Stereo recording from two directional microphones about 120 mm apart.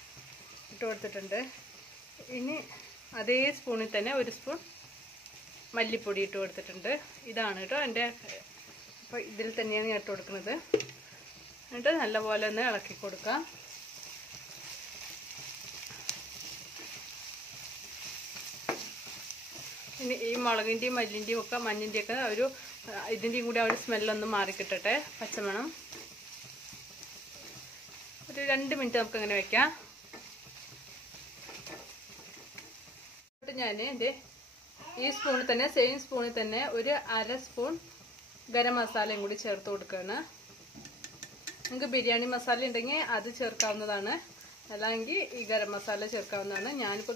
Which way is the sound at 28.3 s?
15° left (ahead or behind).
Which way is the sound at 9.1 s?
20° left (ahead or behind).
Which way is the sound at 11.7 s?
10° left (ahead or behind).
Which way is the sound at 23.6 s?
15° left (ahead or behind).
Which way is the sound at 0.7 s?
20° left (ahead or behind).